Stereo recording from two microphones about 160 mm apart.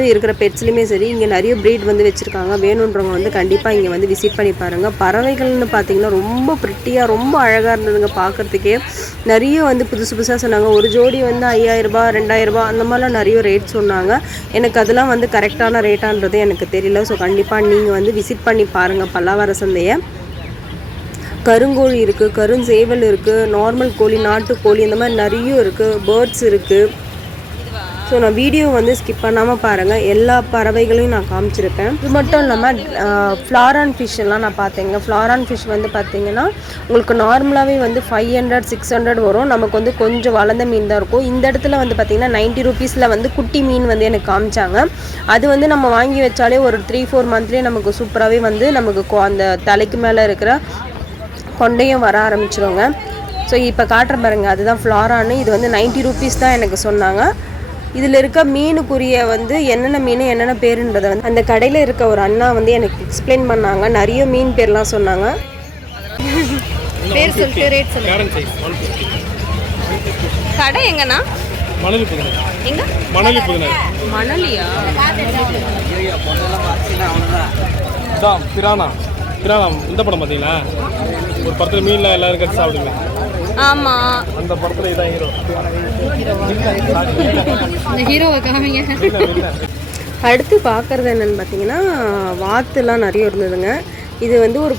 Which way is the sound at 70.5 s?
5° right (ahead or behind).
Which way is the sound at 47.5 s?
Centre (ahead or behind).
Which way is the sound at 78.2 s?
25° left (ahead or behind).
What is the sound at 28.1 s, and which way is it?
Speech, centre (ahead or behind).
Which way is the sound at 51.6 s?
Centre (ahead or behind).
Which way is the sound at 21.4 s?
Centre (ahead or behind).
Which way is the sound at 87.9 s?
70° right (ahead or behind).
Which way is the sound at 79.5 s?
35° left (ahead or behind).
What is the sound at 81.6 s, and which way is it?
Speech, 30° left (ahead or behind).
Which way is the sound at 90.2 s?
Centre (ahead or behind).